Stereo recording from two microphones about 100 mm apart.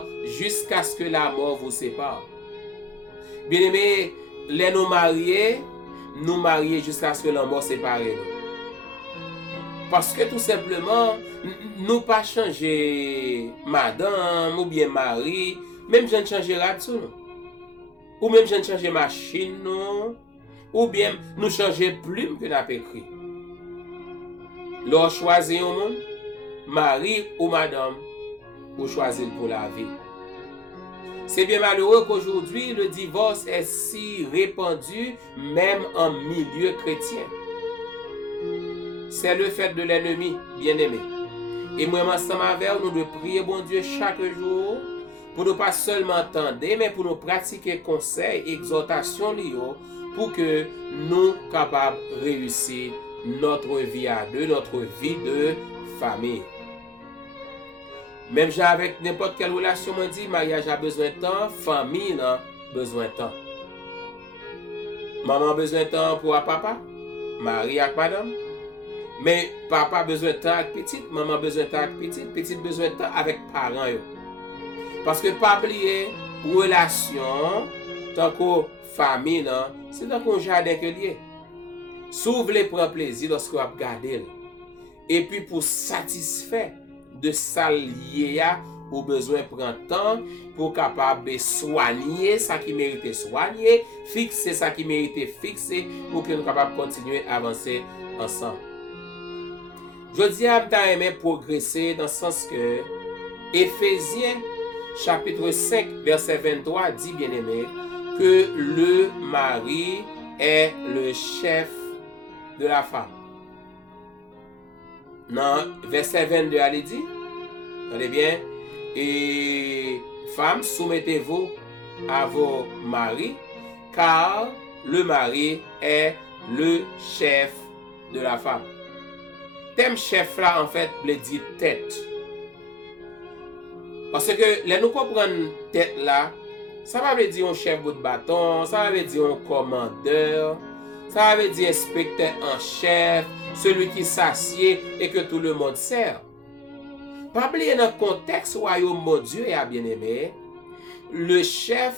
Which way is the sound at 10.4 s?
35° left (ahead or behind).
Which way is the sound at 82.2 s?
30° left (ahead or behind).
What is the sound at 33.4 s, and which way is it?
Speech, 25° left (ahead or behind).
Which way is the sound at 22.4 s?
30° left (ahead or behind).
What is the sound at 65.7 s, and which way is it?
Speech, 40° left (ahead or behind).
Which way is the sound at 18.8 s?
30° left (ahead or behind).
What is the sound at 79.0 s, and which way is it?
Speech, 35° left (ahead or behind).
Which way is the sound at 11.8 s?
20° left (ahead or behind).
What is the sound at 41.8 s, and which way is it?
Speech, 30° left (ahead or behind).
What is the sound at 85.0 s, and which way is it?
Speech, 30° left (ahead or behind).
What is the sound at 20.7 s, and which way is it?
Speech, 25° left (ahead or behind).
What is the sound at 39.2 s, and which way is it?
Speech, 30° left (ahead or behind).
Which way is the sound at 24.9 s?
30° left (ahead or behind).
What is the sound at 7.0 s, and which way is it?
Speech, 30° left (ahead or behind).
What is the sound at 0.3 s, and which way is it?
Speech, 25° left (ahead or behind).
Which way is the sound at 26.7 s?
25° left (ahead or behind).